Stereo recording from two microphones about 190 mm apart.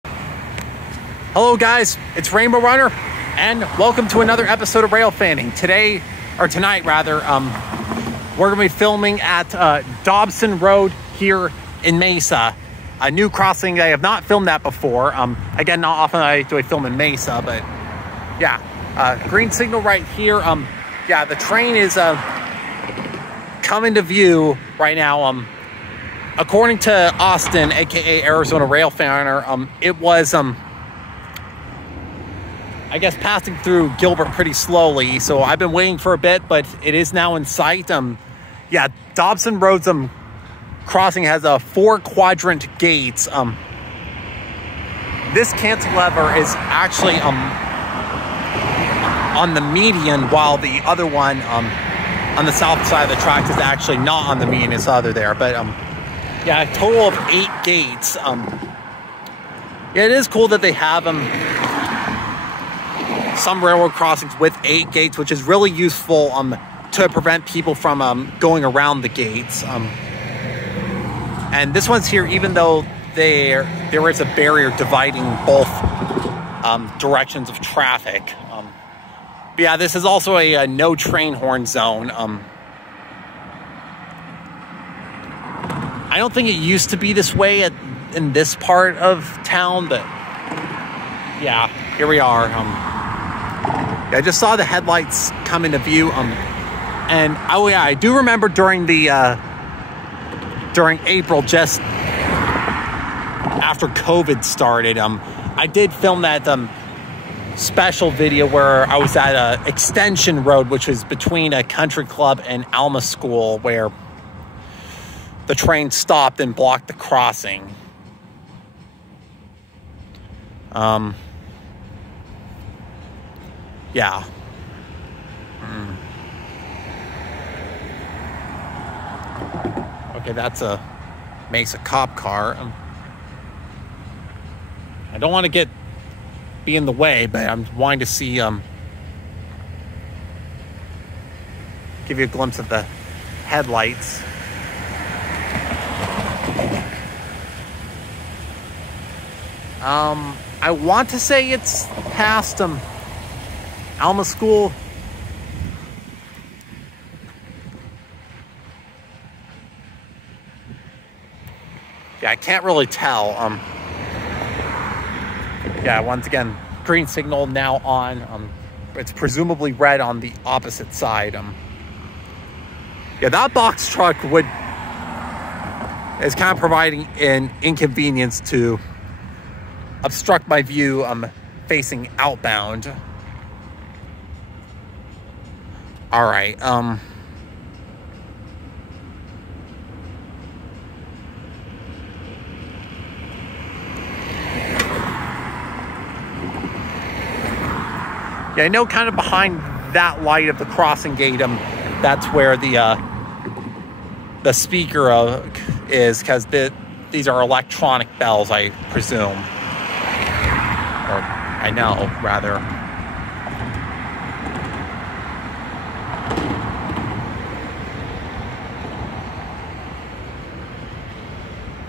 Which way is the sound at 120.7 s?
30° left (ahead or behind).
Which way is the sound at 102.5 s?
5° left (ahead or behind).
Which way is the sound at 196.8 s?
55° left (ahead or behind).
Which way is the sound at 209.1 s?
30° left (ahead or behind).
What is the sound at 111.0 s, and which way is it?
Speech, 30° left (ahead or behind).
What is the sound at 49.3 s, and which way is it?
Speech, 25° left (ahead or behind).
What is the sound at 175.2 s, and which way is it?
Vehicle, 5° right (ahead or behind).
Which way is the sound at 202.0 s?
25° left (ahead or behind).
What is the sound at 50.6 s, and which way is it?
Speech, 15° left (ahead or behind).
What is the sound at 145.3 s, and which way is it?
Train, 50° left (ahead or behind).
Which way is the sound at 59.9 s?
25° left (ahead or behind).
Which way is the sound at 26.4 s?
30° left (ahead or behind).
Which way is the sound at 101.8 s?
50° left (ahead or behind).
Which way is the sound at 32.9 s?
35° left (ahead or behind).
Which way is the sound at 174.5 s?
45° left (ahead or behind).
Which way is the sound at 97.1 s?
25° left (ahead or behind).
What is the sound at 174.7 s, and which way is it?
Vehicle, 30° left (ahead or behind).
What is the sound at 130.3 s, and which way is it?
Speech, 30° left (ahead or behind).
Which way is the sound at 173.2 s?
15° left (ahead or behind).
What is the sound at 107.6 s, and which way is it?
Speech, 25° left (ahead or behind).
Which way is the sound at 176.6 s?
20° left (ahead or behind).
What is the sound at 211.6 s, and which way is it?
Speech, 25° left (ahead or behind).